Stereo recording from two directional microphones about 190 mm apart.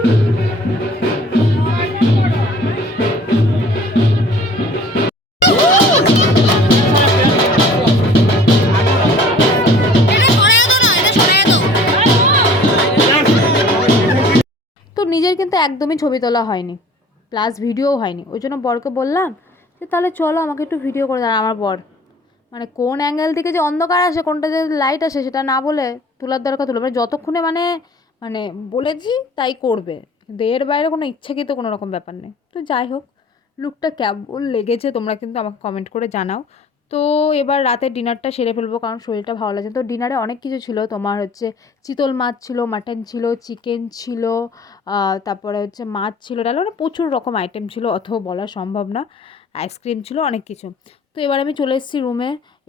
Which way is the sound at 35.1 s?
35° left (ahead or behind).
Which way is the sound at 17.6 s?
20° left (ahead or behind).